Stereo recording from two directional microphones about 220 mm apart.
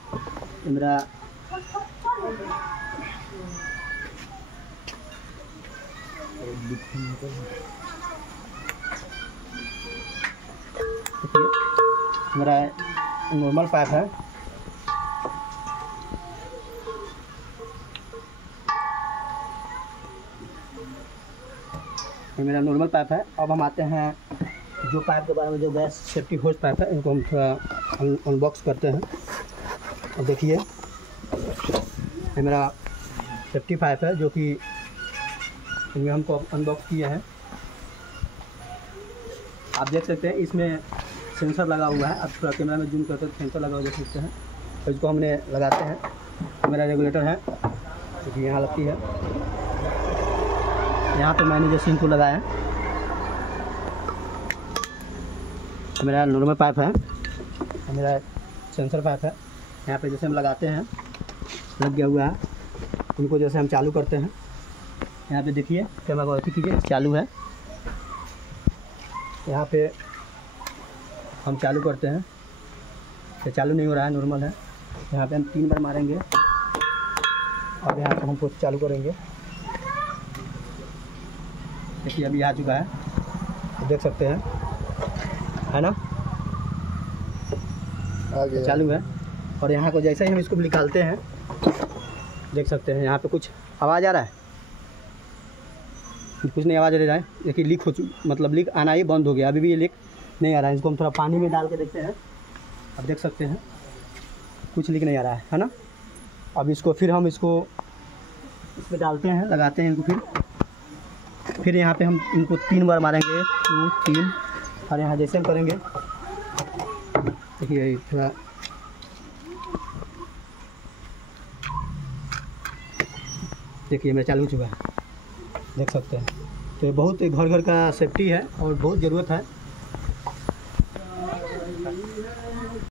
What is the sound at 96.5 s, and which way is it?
Speech, 25° right (ahead or behind).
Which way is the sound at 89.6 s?
35° right (ahead or behind).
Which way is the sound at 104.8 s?
10° right (ahead or behind).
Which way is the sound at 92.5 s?
20° right (ahead or behind).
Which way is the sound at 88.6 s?
25° right (ahead or behind).